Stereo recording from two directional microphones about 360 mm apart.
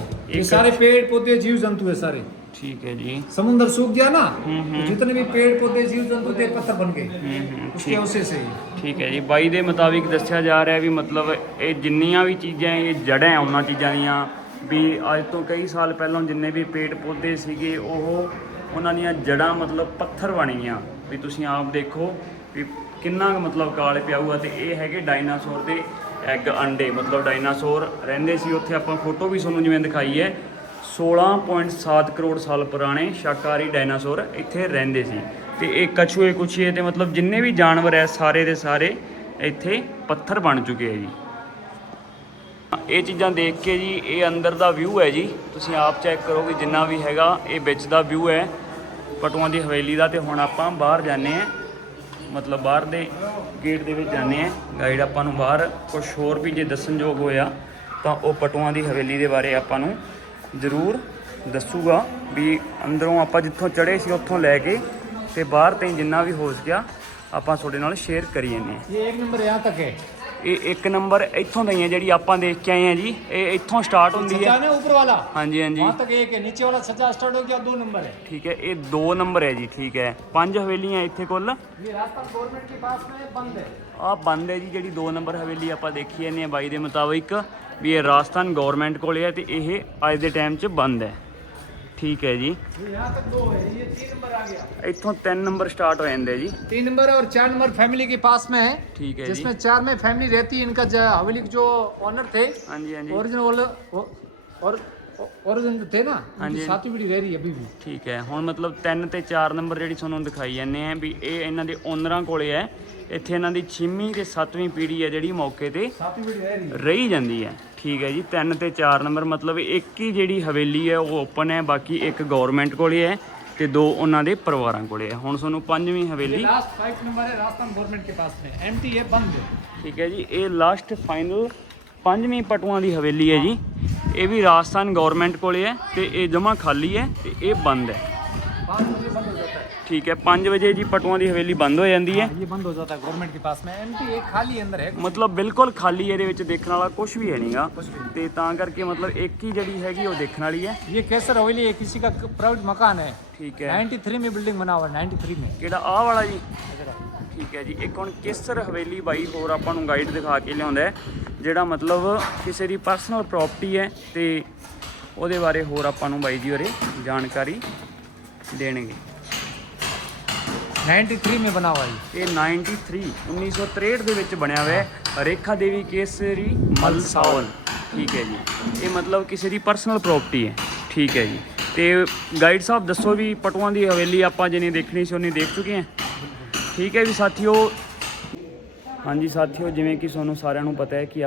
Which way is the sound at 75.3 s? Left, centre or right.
Centre.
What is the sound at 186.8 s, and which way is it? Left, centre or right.
Speech, centre.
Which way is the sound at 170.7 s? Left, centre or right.
Left.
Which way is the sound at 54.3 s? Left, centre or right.
Centre.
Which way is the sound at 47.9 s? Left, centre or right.
Centre.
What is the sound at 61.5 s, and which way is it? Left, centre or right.
Speech, centre.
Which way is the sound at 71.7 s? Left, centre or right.
Centre.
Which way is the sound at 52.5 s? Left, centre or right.
Centre.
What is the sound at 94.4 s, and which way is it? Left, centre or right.
A man's voice, centre.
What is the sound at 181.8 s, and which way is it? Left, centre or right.
Speech, centre.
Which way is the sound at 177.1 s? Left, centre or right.
Centre.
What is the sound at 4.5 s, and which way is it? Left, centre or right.
A man's voice, centre.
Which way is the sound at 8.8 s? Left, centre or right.
Centre.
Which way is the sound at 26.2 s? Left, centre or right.
Centre.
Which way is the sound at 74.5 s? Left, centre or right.
Centre.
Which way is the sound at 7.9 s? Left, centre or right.
Left.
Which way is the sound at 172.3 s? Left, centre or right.
Centre.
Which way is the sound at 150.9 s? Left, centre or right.
Left.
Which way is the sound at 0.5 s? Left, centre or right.
Centre.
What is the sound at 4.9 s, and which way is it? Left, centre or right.
A man's voice, centre.